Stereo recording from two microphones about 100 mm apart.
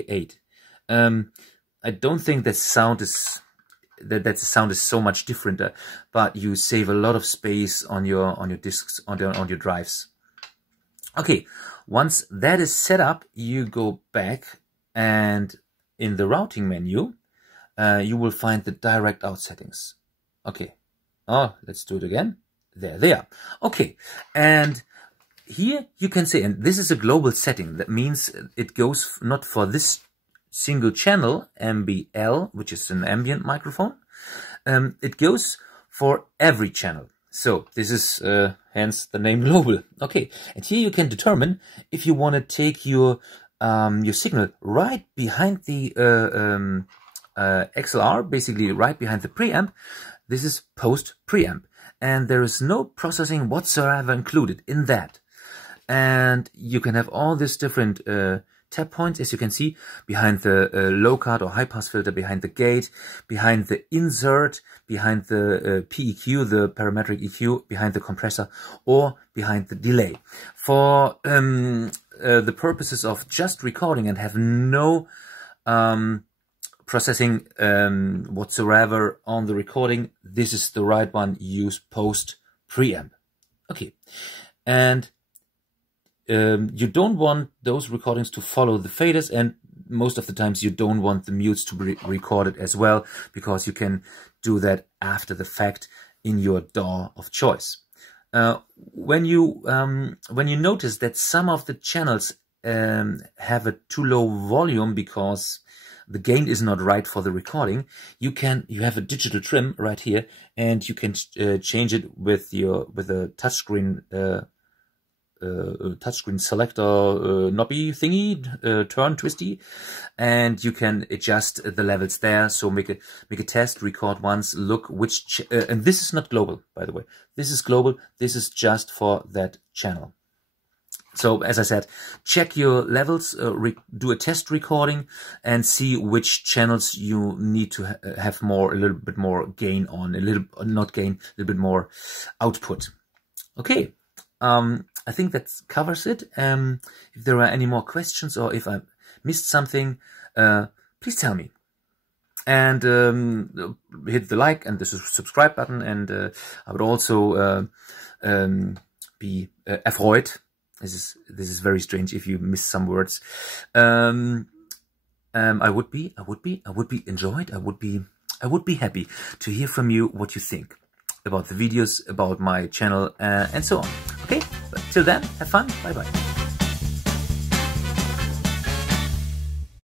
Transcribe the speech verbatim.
eight. Um, I don't think that sound is that that the sound is so much different, uh, but you save a lot of space on your on your disks on your on your drives. Okay, once that is set up, you go back and in the routing menu, uh, you will find the direct out settings. Okay. Oh, let's do it again. There they are. Okay, and here you can say, and this is a global setting. That means it goes not for this single channel, M B L, which is an ambient microphone. Um, it goes for every channel. So this is uh, hence the name global. Okay, and here you can determine if you want to take your um, your signal right behind the uh, um, uh, X L R, basically right behind the preamp. This is post preamp, and there is no processing whatsoever included in that. And you can have all these different uh, tap points, as you can see, behind the uh, low cut or high pass filter, behind the gate, behind the insert, behind the uh, P E Q, the parametric E Q, behind the compressor, or behind the delay. For um, uh, the purposes of just recording and have no um, processing um, whatsoever on the recording, this is the right one. Use post preamp. Okay, and um, you don't want those recordings to follow the faders, and most of the times you don't want the mutes to be recorded as well, because you can do that after the fact in your D A W of choice. Uh, when you um, when you notice that some of the channels um, have a too low volume because the gain is not right for the recording, you can you have a digital trim right here, and you can uh, change it with your with a touchscreen uh, uh, touchscreen selector uh, knobby thingy, uh, turn twisty, and you can adjust the levels there. So make a make a test, record once, look which ch uh, and this is not global, by the way. This is global. This is just for that channel. So, as I said, check your levels, uh, re do a test recording, and see which channels you need to ha have more, a little bit more gain on, a little, not gain, a little bit more output. Okay, um, I think that covers it. Um, if there are any more questions or if I missed something, uh, please tell me. And um, hit the like and the subscribe button, and uh, I would also uh, um, be uh, erfreut. This is this is very strange if you miss some words. Um, um, I would be, I would be, I would be enjoyed. I would be, I would be happy to hear from you what you think about the videos, about my channel, uh, and so on. Okay, but till then, have fun. Bye bye.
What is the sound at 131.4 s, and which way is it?
Speech, 35° left (ahead or behind).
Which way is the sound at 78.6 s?
35° left (ahead or behind).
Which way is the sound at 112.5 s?
35° left (ahead or behind).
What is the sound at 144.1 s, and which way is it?
Speech, 25° left (ahead or behind).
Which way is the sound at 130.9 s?
35° left (ahead or behind).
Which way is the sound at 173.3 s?
30° left (ahead or behind).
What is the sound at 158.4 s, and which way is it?
Speech, 45° left (ahead or behind).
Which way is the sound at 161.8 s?
10° left (ahead or behind).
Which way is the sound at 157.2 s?
35° left (ahead or behind).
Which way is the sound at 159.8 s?
20° left (ahead or behind).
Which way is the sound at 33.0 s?
30° left (ahead or behind).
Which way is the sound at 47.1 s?
25° left (ahead or behind).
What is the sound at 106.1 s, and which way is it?
Speech, 35° left (ahead or behind).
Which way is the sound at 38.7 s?
45° left (ahead or behind).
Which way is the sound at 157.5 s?
30° left (ahead or behind).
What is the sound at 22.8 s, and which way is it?
Speech, 45° left (ahead or behind).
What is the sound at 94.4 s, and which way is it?
Speech, 35° left (ahead or behind).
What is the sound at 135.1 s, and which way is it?
Speech, 30° left (ahead or behind).